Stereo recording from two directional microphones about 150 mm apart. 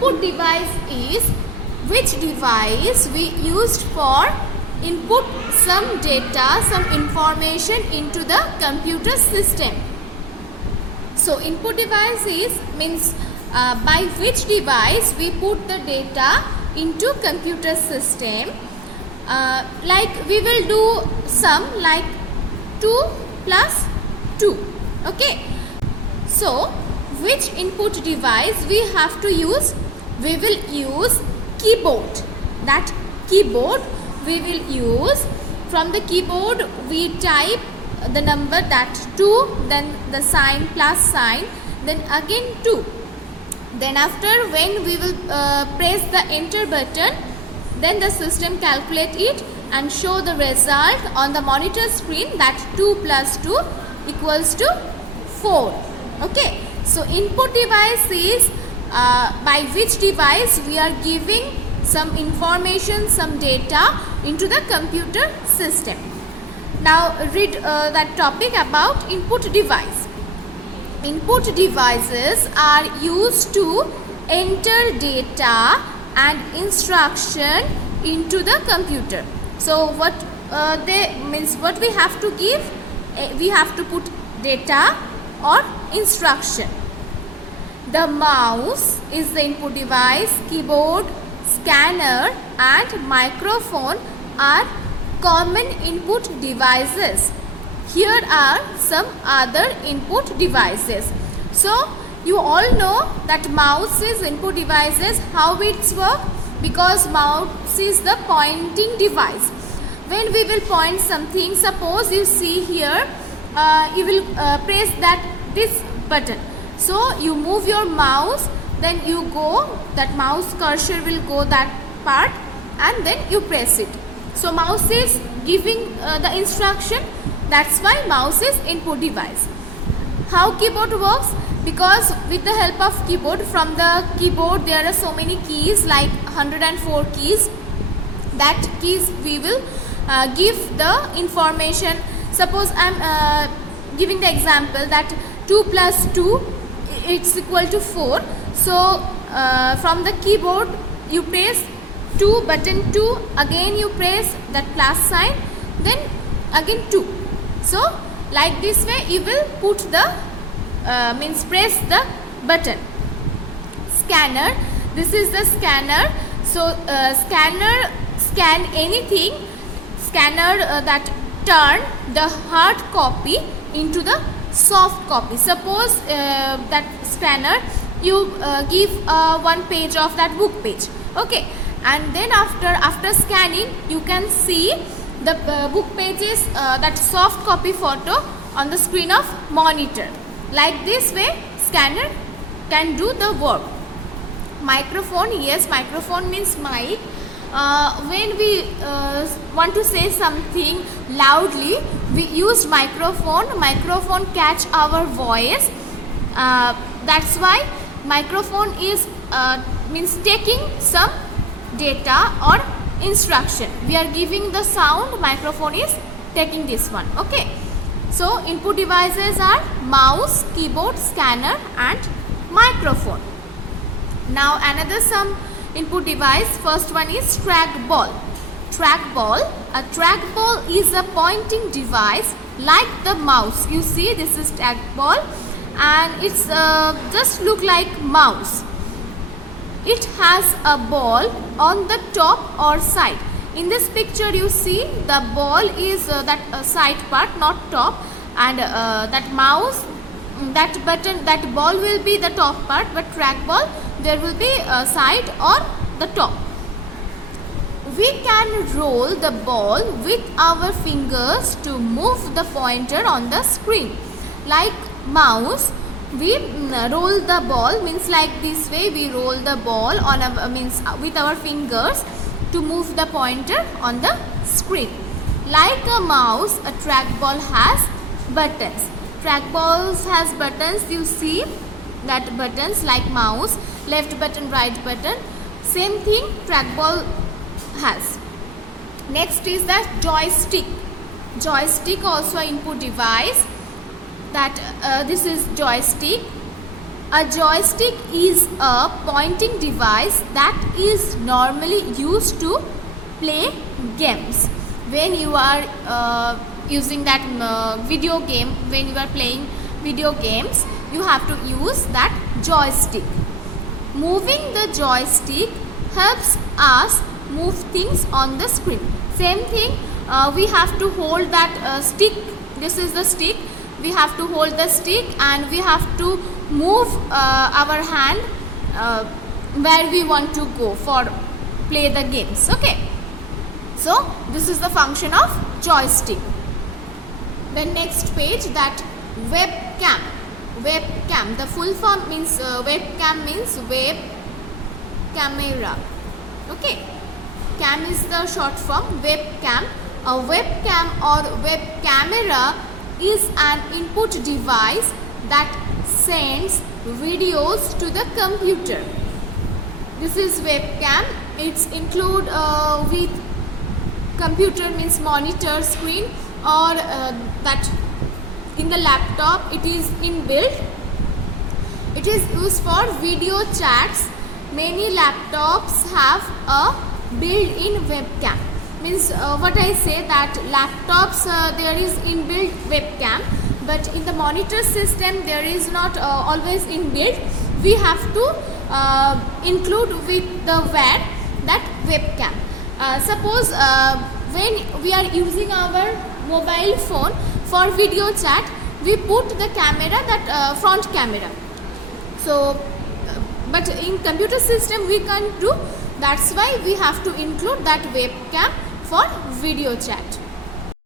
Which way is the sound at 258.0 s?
15° right (ahead or behind).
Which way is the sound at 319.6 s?
15° right (ahead or behind).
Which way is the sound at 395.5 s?
45° right (ahead or behind).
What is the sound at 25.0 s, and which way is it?
A woman's voice, 30° right (ahead or behind).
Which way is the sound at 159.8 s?
15° right (ahead or behind).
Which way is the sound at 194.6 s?
15° right (ahead or behind).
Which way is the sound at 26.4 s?
30° right (ahead or behind).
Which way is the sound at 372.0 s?
20° right (ahead or behind).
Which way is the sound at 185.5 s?
35° right (ahead or behind).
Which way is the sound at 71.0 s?
15° right (ahead or behind).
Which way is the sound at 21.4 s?
20° right (ahead or behind).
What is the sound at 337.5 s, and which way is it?
A woman's voice, 25° right (ahead or behind).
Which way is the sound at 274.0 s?
15° right (ahead or behind).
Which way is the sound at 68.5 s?
15° right (ahead or behind).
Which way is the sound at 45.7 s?
20° right (ahead or behind).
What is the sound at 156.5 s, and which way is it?
A woman's voice, 20° right (ahead or behind).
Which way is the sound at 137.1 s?
20° right (ahead or behind).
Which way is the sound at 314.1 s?
15° right (ahead or behind).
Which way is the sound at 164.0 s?
15° right (ahead or behind).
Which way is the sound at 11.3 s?
20° right (ahead or behind).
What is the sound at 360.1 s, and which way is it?
A woman's voice, 25° right (ahead or behind).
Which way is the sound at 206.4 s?
15° right (ahead or behind).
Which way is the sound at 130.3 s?
15° right (ahead or behind).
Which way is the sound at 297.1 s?
15° right (ahead or behind).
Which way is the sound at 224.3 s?
10° right (ahead or behind).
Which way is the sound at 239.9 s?
10° right (ahead or behind).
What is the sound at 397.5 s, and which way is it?
A woman's voice, 25° right (ahead or behind).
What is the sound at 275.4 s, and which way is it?
A child's voice, 15° right (ahead or behind).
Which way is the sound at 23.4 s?
20° right (ahead or behind).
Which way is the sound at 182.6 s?
15° right (ahead or behind).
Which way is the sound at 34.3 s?
30° right (ahead or behind).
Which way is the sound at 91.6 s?
15° right (ahead or behind).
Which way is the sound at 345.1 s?
25° right (ahead or behind).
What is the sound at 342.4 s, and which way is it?
A woman's voice, 25° right (ahead or behind).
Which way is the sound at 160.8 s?
15° right (ahead or behind).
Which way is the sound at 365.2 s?
25° right (ahead or behind).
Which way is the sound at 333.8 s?
10° right (ahead or behind).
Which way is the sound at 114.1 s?
15° right (ahead or behind).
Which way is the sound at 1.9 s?
20° right (ahead or behind).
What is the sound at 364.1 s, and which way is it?
A woman's voice, 25° right (ahead or behind).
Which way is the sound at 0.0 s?
35° right (ahead or behind).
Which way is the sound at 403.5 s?
25° right (ahead or behind).